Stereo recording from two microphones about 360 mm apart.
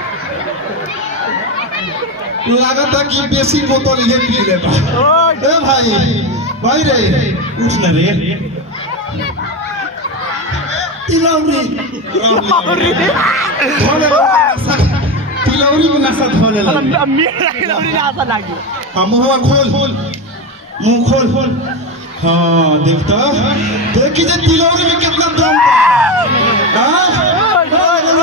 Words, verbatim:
लागत कि बेसी बोतल ये पी ले ए भाई भाई रे उठ न रे तिलौरी तिलौरी तिलौरी में नशा धोले लगे मेरा तिलौरी नशा लागी हां मुंह खोल मुंह खोल हां देखता देखी जे तिलौरी में कितना दम था हां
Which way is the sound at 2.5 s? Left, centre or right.
Centre.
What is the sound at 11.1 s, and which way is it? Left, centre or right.
A man's voice, centre.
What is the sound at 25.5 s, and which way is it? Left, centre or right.
Speech, centre.